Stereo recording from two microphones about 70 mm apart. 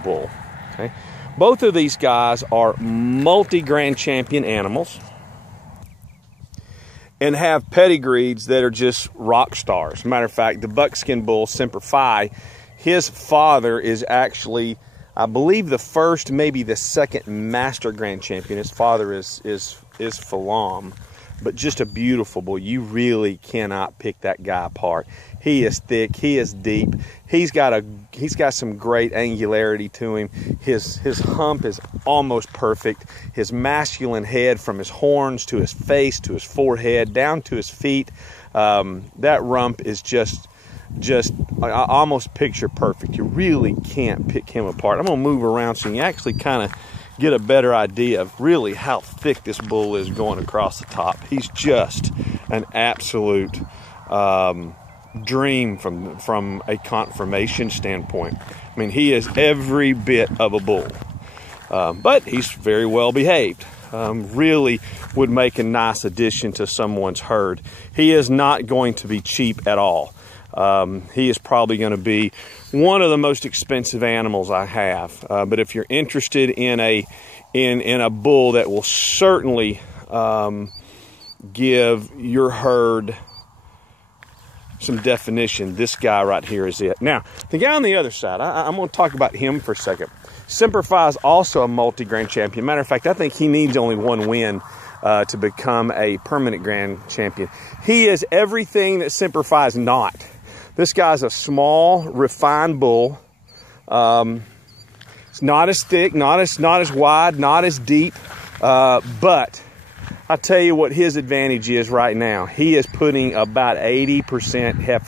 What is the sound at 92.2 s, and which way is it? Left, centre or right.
Speech, right.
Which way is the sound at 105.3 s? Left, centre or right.
Right.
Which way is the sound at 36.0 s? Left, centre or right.
Right.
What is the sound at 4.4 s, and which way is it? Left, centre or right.
Speech, centre.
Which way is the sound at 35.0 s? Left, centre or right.
Right.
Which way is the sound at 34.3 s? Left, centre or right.
Right.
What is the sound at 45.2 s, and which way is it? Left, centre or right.
Speech, left.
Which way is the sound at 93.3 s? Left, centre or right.
Right.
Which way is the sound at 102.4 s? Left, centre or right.
Right.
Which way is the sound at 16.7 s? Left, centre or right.
Right.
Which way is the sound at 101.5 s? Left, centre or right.
Right.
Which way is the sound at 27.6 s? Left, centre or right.
Right.